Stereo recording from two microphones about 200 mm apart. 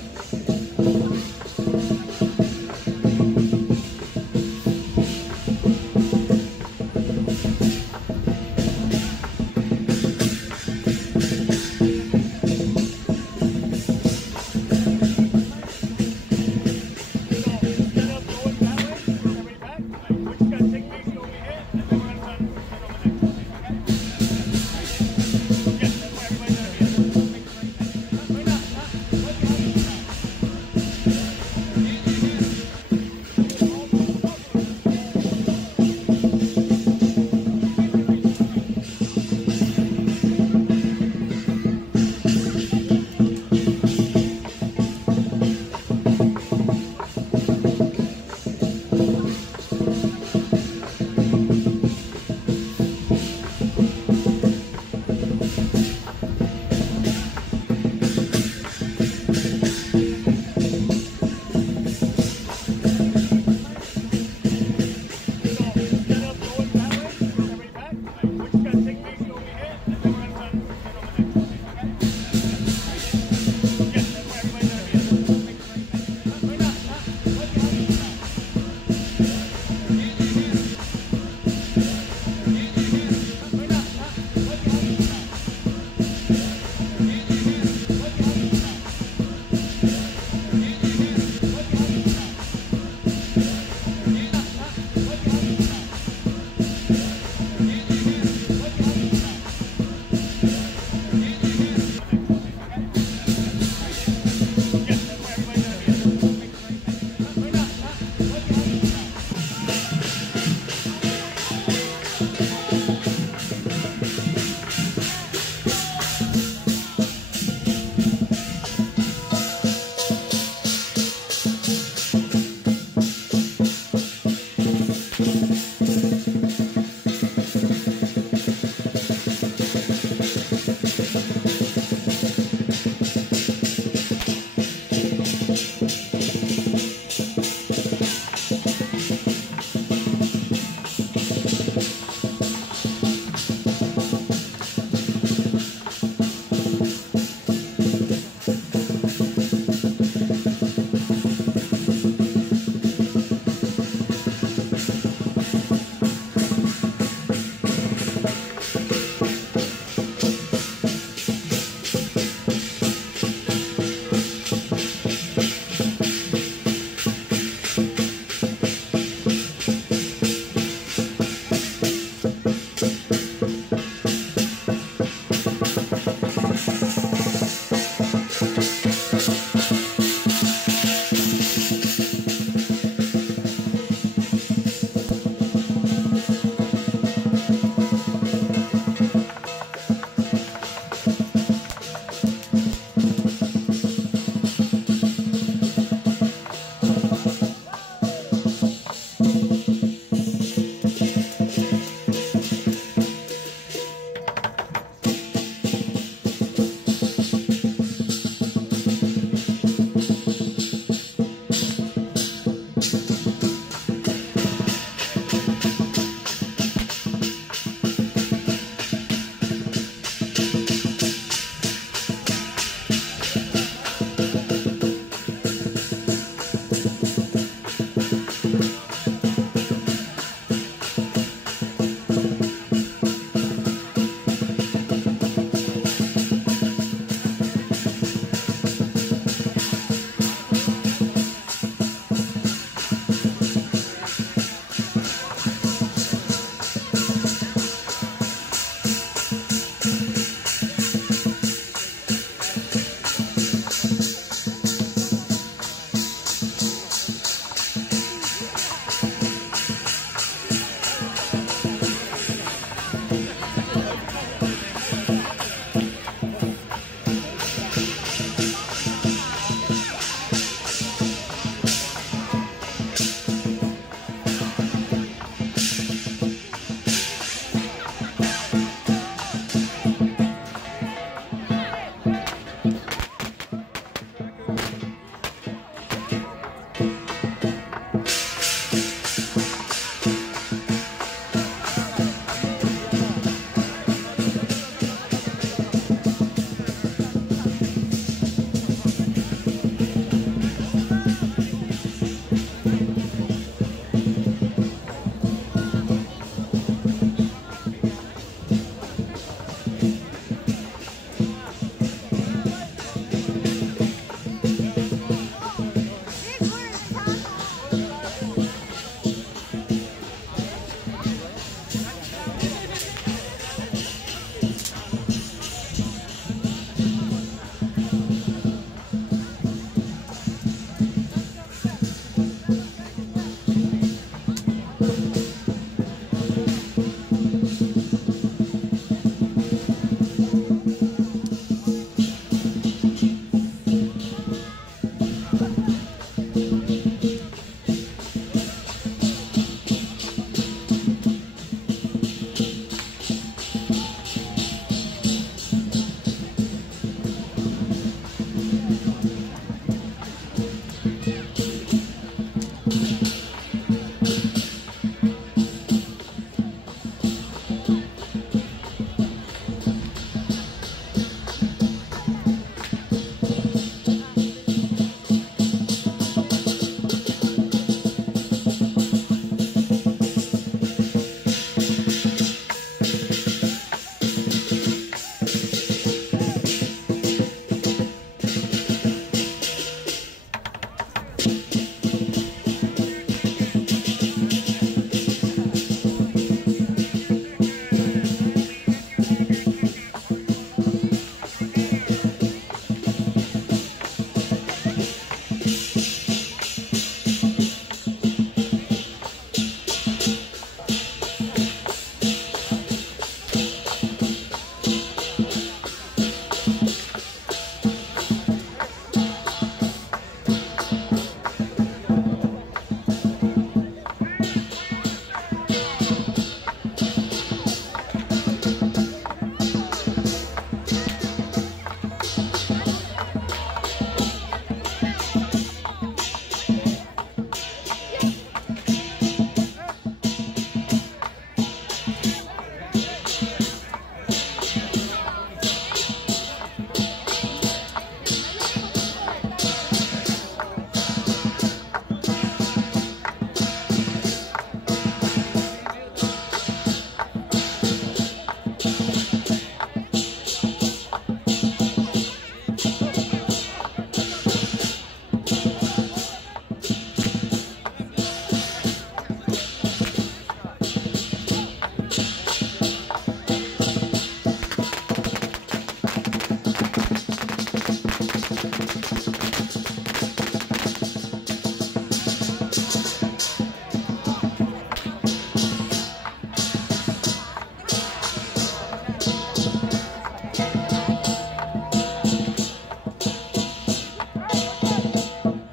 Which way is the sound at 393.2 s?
35° left (ahead or behind).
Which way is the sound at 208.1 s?
25° left (ahead or behind).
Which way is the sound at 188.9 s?
10° left (ahead or behind).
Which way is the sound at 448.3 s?
25° left (ahead or behind).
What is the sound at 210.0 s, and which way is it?
Music, 25° left (ahead or behind).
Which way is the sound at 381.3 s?
65° left (ahead or behind).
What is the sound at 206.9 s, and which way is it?
Music, 25° left (ahead or behind).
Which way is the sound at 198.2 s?
20° left (ahead or behind).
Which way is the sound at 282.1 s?
10° left (ahead or behind).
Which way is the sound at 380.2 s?
40° left (ahead or behind).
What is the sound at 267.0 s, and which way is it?
Music, 5° left (ahead or behind).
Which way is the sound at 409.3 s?
30° left (ahead or behind).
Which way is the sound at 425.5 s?
25° left (ahead or behind).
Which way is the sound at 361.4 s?
25° left (ahead or behind).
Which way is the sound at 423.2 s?
25° left (ahead or behind).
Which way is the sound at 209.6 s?
35° left (ahead or behind).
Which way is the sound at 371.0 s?
20° left (ahead or behind).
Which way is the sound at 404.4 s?
35° left (ahead or behind).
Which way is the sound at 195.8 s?
20° left (ahead or behind).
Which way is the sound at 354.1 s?
25° left (ahead or behind).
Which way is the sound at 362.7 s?
25° left (ahead or behind).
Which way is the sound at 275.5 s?
Centre (ahead or behind).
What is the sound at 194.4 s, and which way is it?
Drum, 25° left (ahead or behind).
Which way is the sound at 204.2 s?
40° left (ahead or behind).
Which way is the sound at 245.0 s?
15° left (ahead or behind).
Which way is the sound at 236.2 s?
10° left (ahead or behind).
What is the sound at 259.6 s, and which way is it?
Music, 10° left (ahead or behind).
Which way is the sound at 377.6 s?
20° left (ahead or behind).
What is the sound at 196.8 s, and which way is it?
Drum, 25° left (ahead or behind).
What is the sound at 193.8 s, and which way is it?
Drum, 10° left (ahead or behind).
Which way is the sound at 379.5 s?
30° left (ahead or behind).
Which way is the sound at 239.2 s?
10° left (ahead or behind).